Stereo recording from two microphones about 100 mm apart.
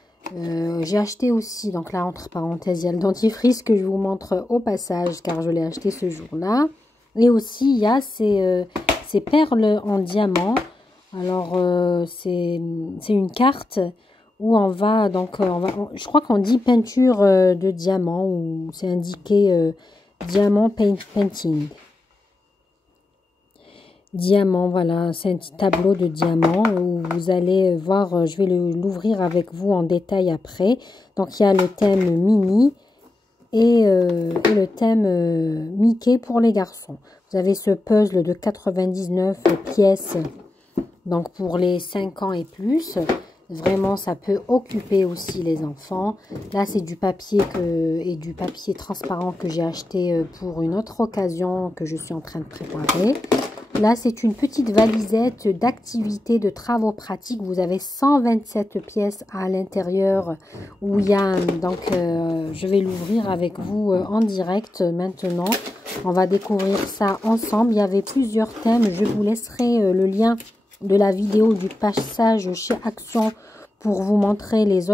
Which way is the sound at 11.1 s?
45° left (ahead or behind).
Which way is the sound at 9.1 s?
60° left (ahead or behind).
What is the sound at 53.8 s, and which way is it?
Speech, 35° left (ahead or behind).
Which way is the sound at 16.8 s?
35° left (ahead or behind).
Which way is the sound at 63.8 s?
40° left (ahead or behind).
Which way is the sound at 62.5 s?
65° left (ahead or behind).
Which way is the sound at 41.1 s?
40° left (ahead or behind).